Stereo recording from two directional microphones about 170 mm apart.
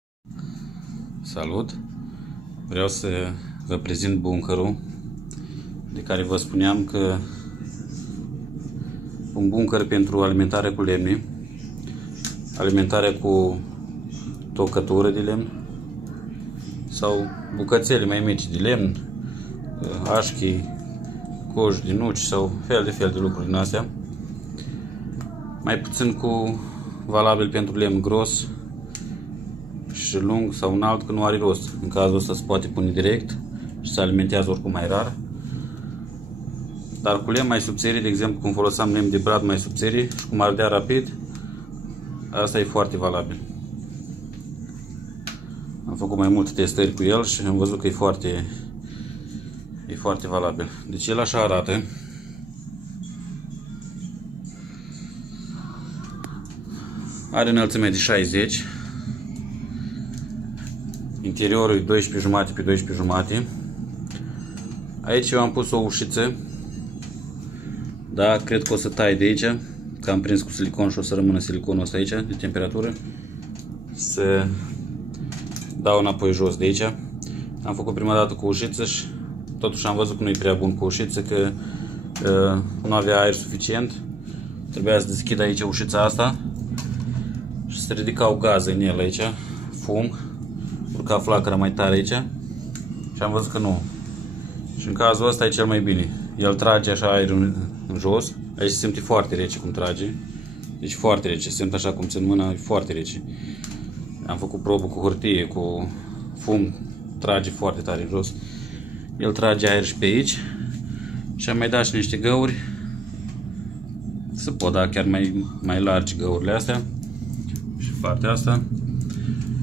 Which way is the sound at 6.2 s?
10° right (ahead or behind).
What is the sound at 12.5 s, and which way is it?
Speech, 15° right (ahead or behind).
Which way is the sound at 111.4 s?
5° left (ahead or behind).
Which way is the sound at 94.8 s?
10° right (ahead or behind).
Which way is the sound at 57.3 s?
10° right (ahead or behind).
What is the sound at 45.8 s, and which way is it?
Speech, 10° right (ahead or behind).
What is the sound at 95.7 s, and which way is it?
A man's voice, 15° right (ahead or behind).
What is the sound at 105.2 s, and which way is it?
Speech, 35° left (ahead or behind).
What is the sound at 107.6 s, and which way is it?
Speech, centre (ahead or behind).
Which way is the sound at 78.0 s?
5° right (ahead or behind).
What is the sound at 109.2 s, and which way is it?
A man's voice, 10° right (ahead or behind).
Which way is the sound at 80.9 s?
40° left (ahead or behind).